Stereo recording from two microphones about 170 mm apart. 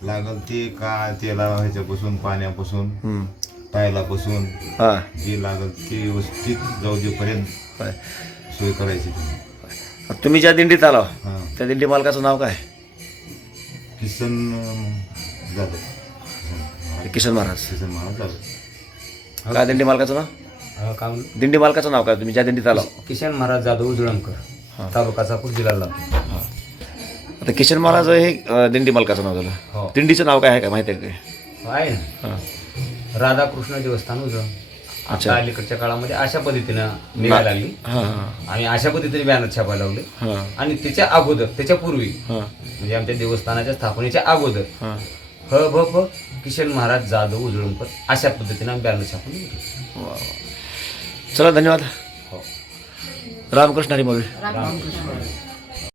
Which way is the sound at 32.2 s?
Centre (ahead or behind).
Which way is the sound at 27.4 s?
Centre (ahead or behind).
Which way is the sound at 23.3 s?
20° left (ahead or behind).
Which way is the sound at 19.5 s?
Centre (ahead or behind).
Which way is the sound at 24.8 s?
5° left (ahead or behind).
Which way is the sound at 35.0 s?
5° left (ahead or behind).